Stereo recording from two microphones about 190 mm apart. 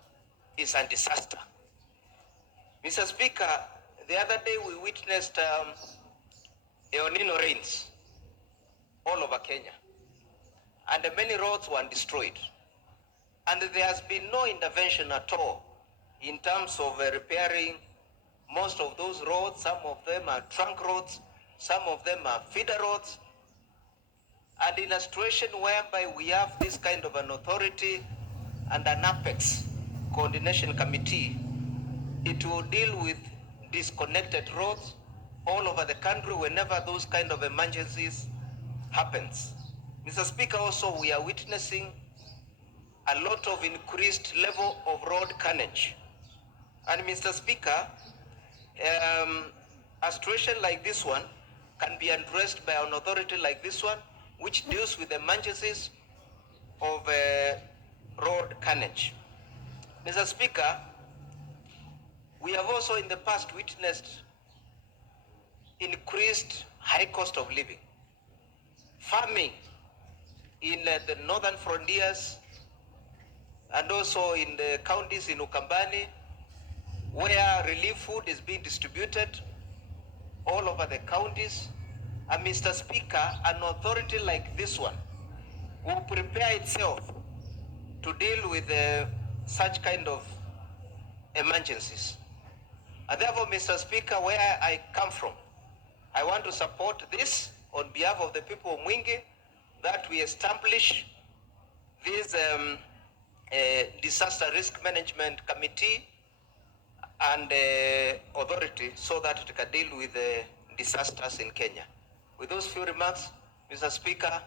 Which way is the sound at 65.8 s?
20° left (ahead or behind).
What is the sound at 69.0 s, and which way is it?
A woman's voice, 20° left (ahead or behind).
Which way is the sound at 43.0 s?
20° left (ahead or behind).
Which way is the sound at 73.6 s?
20° left (ahead or behind).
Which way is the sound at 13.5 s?
20° left (ahead or behind).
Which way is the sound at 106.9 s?
20° left (ahead or behind).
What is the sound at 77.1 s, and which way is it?
A man's voice, 20° left (ahead or behind).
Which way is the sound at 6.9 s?
20° left (ahead or behind).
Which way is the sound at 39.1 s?
20° left (ahead or behind).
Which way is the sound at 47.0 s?
20° left (ahead or behind).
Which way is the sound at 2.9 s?
20° left (ahead or behind).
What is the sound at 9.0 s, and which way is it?
A man's voice, 20° left (ahead or behind).